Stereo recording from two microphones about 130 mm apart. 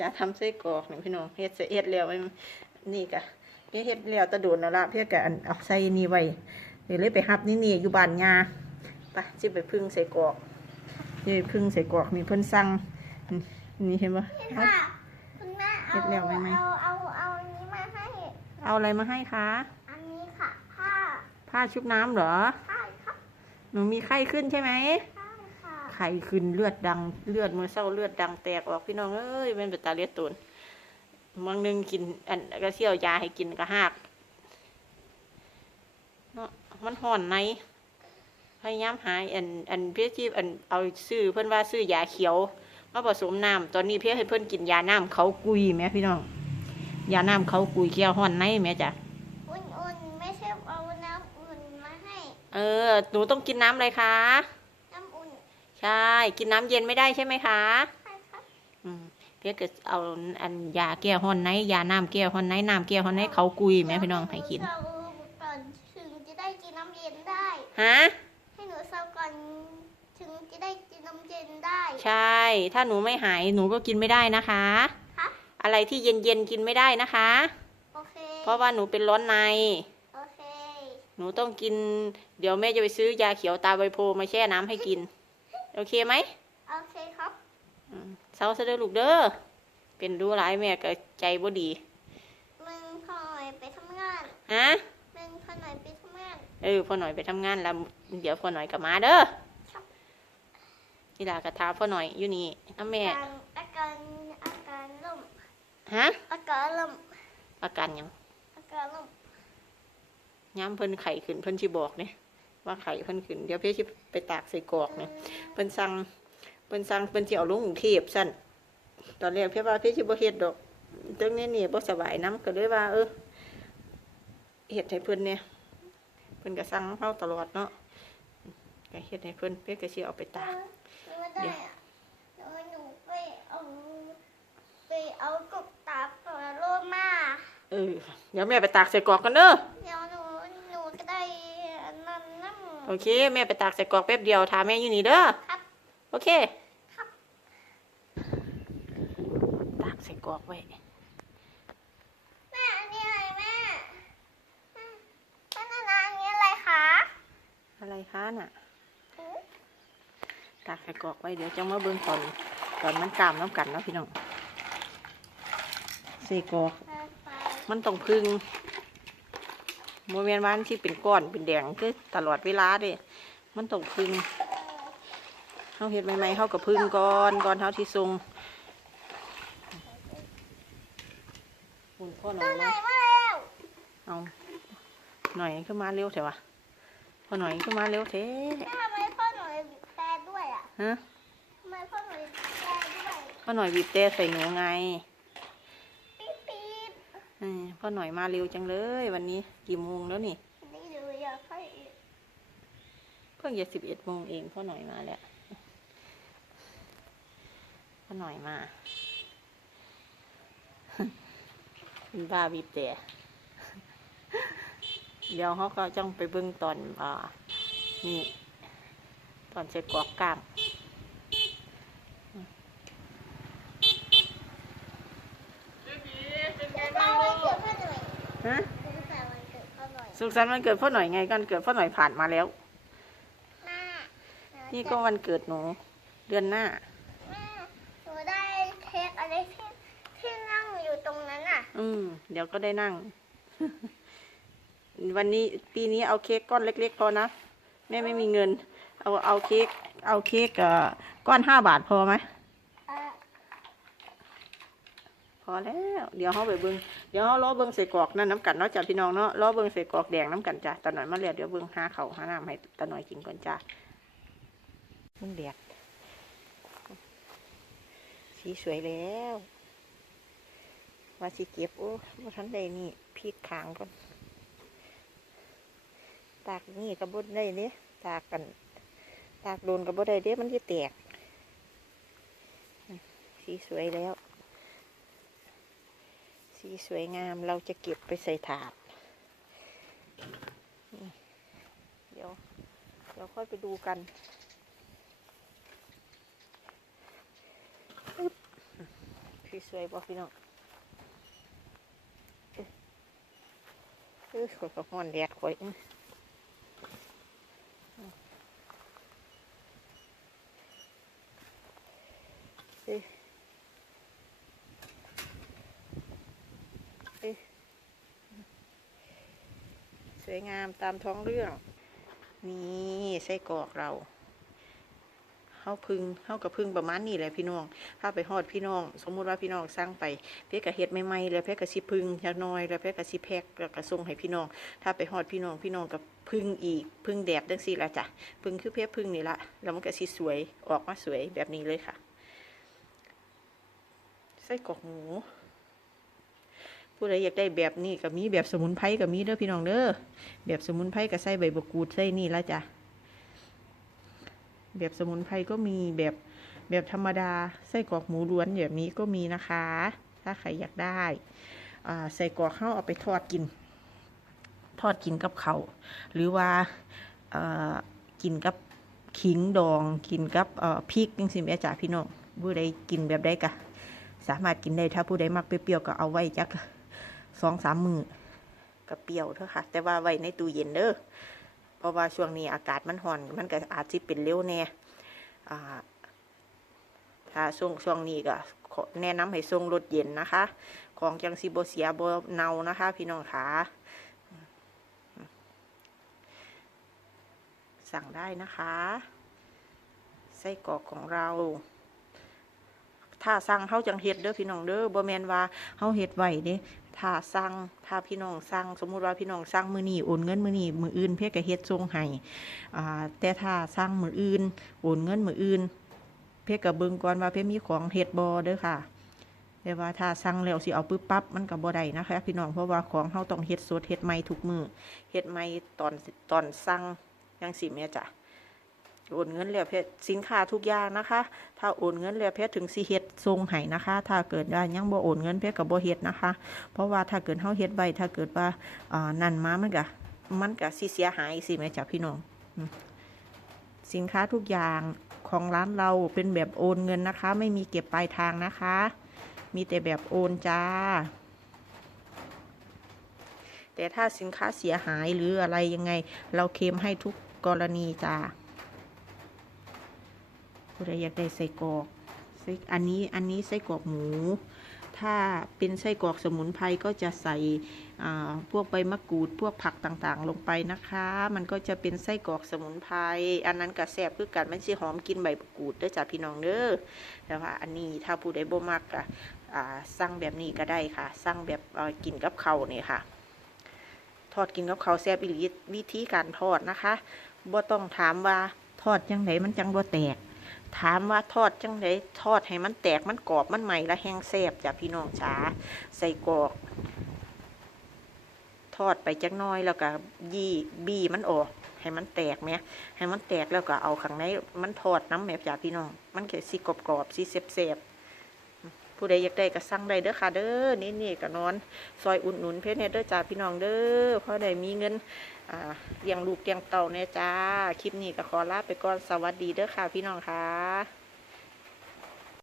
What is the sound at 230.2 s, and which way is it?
Speech, centre (ahead or behind).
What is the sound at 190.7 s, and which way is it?
A child's voice, 10° right (ahead or behind).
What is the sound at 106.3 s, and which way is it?
A child's voice, 10° left (ahead or behind).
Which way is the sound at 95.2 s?
Centre (ahead or behind).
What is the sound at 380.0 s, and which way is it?
A woman's voice, 15° right (ahead or behind).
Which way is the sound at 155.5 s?
25° left (ahead or behind).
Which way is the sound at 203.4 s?
5° right (ahead or behind).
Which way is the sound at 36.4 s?
5° right (ahead or behind).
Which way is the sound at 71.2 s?
Centre (ahead or behind).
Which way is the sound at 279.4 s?
15° right (ahead or behind).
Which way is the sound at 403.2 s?
10° right (ahead or behind).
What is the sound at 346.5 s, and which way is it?
A woman's voice, 5° right (ahead or behind).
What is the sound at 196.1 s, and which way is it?
Child singing, centre (ahead or behind).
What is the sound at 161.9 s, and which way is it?
Speech, 25° right (ahead or behind).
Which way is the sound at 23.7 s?
20° right (ahead or behind).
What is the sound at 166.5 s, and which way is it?
Speech, 25° right (ahead or behind).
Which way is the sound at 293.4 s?
20° right (ahead or behind).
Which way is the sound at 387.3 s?
15° right (ahead or behind).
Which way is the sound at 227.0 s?
35° left (ahead or behind).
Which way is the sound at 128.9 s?
10° right (ahead or behind).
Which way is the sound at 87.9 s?
5° right (ahead or behind).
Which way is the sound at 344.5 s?
10° right (ahead or behind).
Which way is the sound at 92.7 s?
Centre (ahead or behind).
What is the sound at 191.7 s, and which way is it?
Children playing, 10° right (ahead or behind).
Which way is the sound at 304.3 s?
25° right (ahead or behind).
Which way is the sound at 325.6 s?
5° right (ahead or behind).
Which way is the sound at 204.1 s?
45° right (ahead or behind).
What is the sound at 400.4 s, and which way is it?
Speech, 10° right (ahead or behind).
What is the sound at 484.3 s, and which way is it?
A woman's voice, 5° right (ahead or behind).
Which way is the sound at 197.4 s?
5° right (ahead or behind).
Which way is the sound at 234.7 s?
15° right (ahead or behind).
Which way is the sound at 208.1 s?
20° right (ahead or behind).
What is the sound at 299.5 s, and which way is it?
Speech, 15° right (ahead or behind).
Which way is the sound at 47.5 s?
Centre (ahead or behind).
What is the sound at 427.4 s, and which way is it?
Speech, 15° right (ahead or behind).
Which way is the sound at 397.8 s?
15° right (ahead or behind).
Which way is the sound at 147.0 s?
10° right (ahead or behind).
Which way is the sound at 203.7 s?
30° right (ahead or behind).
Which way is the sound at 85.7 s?
Centre (ahead or behind).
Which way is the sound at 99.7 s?
10° right (ahead or behind).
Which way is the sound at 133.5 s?
75° right (ahead or behind).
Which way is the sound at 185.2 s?
10° right (ahead or behind).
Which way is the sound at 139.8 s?
Centre (ahead or behind).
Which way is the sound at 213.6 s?
25° right (ahead or behind).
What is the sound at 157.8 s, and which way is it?
Speech, 30° right (ahead or behind).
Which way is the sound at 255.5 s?
15° right (ahead or behind).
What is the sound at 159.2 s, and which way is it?
Speech, 5° right (ahead or behind).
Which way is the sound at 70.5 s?
Centre (ahead or behind).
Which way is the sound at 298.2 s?
25° right (ahead or behind).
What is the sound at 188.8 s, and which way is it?
Children playing, 5° left (ahead or behind).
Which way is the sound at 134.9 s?
45° right (ahead or behind).